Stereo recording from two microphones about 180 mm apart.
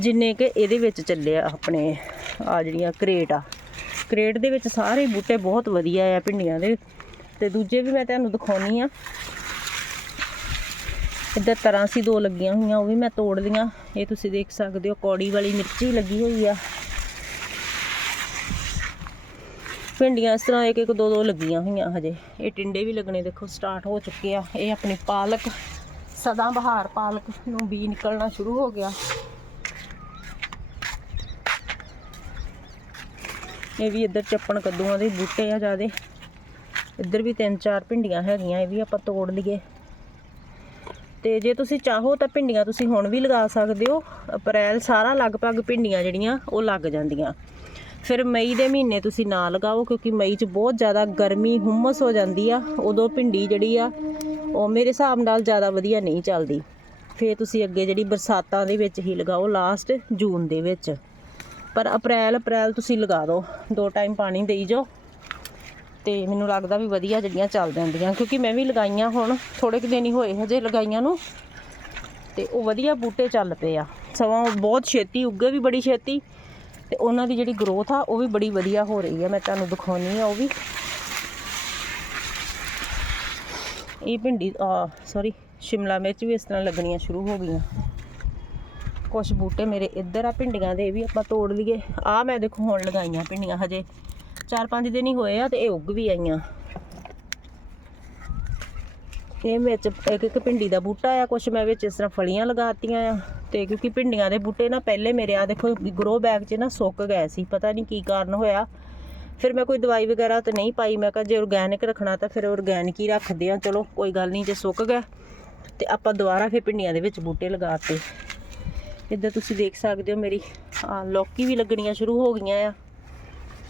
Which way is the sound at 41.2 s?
5° left (ahead or behind).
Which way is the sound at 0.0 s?
5° left (ahead or behind).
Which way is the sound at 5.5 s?
5° left (ahead or behind).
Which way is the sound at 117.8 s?
10° right (ahead or behind).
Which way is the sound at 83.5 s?
Centre (ahead or behind).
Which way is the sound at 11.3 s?
10° left (ahead or behind).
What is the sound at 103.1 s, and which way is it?
Speech, 5° right (ahead or behind).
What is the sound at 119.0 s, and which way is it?
Speech, 10° right (ahead or behind).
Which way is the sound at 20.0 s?
5° left (ahead or behind).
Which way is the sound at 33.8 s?
5° left (ahead or behind).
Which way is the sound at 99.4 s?
15° right (ahead or behind).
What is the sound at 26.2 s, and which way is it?
Speech, 15° right (ahead or behind).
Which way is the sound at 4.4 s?
10° right (ahead or behind).